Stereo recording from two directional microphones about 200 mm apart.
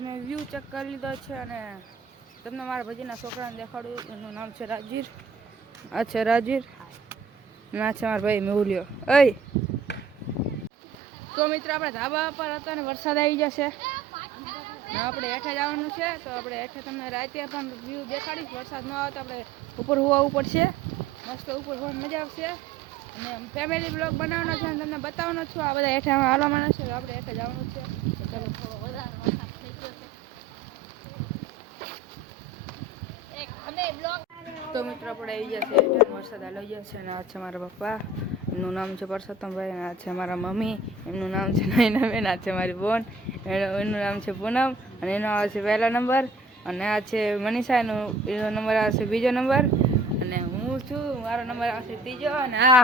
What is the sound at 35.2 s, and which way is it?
Speech, centre (ahead or behind).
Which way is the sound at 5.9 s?
Centre (ahead or behind).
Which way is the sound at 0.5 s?
Centre (ahead or behind).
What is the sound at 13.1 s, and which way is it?
A woman's voice, 15° left (ahead or behind).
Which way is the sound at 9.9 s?
60° left (ahead or behind).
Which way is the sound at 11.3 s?
10° right (ahead or behind).